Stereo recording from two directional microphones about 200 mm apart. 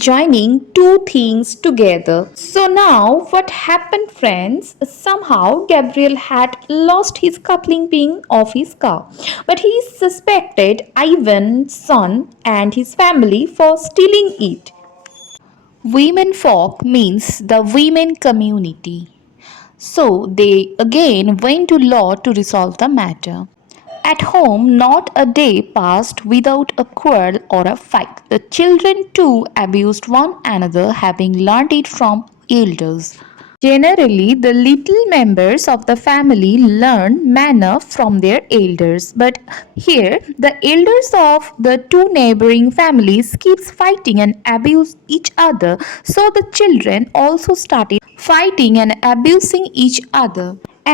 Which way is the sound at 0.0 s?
40° left (ahead or behind).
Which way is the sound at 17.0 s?
45° left (ahead or behind).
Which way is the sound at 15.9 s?
35° left (ahead or behind).